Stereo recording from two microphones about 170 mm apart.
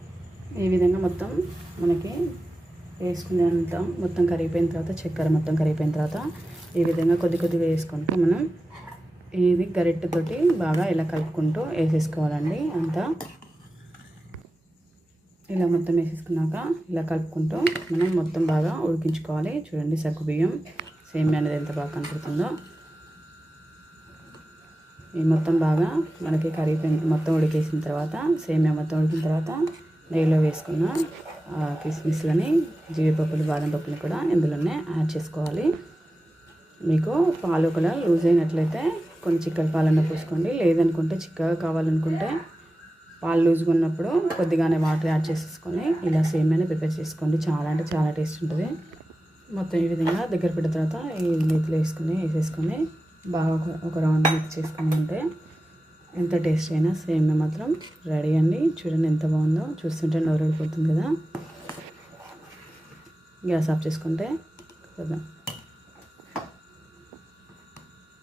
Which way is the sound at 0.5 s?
15° right (ahead or behind).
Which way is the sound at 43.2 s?
10° right (ahead or behind).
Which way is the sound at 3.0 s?
20° right (ahead or behind).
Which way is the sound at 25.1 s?
5° right (ahead or behind).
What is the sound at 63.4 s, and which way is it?
Speech, 5° right (ahead or behind).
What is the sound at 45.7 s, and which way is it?
Speech, centre (ahead or behind).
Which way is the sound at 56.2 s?
5° right (ahead or behind).